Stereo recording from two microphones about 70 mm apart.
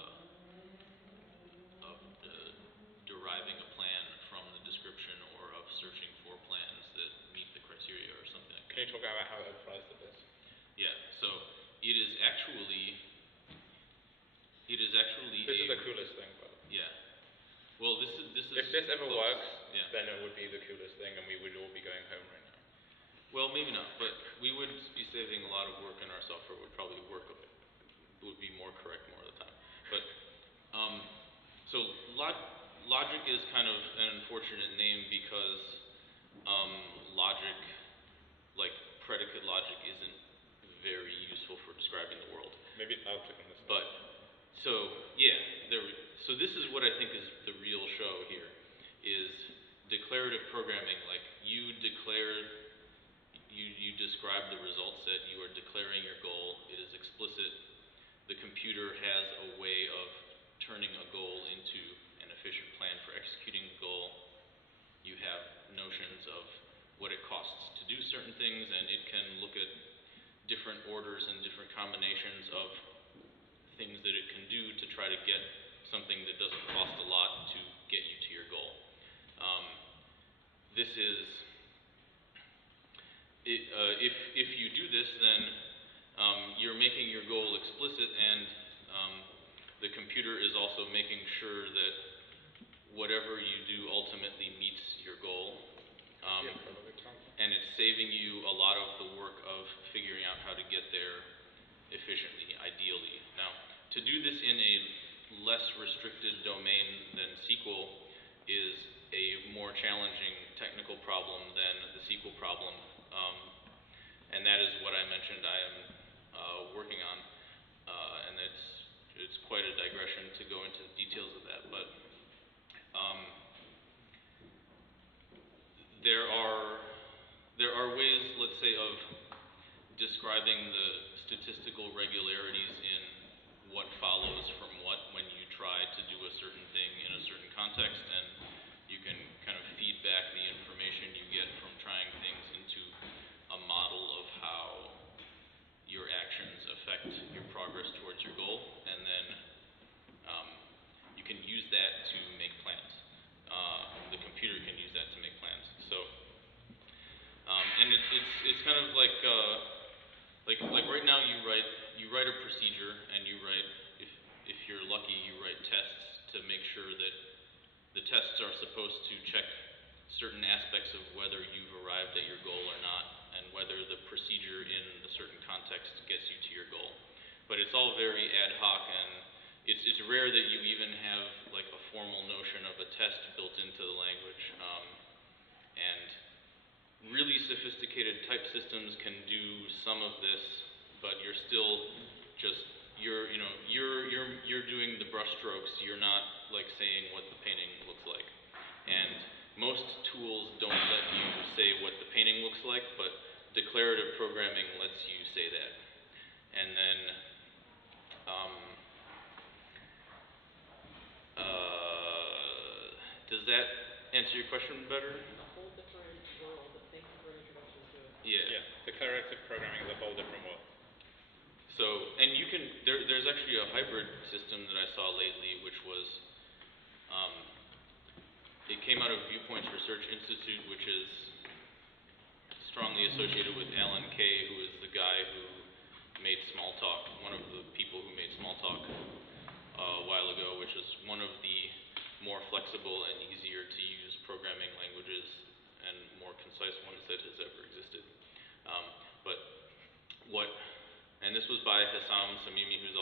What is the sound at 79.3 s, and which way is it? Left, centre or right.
A man's voice, right.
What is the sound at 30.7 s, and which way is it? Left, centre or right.
A man's voice, right.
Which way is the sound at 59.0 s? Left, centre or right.
Right.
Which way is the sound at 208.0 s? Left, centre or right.
Right.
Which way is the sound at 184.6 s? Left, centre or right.
Right.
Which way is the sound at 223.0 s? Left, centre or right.
Right.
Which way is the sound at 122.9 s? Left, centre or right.
Right.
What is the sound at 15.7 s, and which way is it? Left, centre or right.
A man's voice, right.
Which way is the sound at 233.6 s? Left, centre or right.
Right.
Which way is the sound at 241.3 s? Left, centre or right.
Right.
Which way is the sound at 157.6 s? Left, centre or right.
Right.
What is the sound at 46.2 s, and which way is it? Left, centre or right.
A man's voice, right.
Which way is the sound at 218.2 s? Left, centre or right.
Right.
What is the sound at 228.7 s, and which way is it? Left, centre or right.
A man's voice, right.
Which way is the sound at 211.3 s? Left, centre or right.
Right.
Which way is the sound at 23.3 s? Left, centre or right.
Right.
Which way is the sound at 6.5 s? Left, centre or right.
Right.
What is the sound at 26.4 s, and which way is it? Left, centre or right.
A man's voice, centre.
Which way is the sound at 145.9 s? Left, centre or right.
Right.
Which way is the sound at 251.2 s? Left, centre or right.
Right.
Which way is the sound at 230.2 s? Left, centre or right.
Right.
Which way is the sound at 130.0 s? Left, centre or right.
Right.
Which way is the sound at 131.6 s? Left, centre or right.
Right.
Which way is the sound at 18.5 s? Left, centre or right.
Right.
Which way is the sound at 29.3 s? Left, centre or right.
Right.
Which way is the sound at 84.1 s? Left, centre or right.
Right.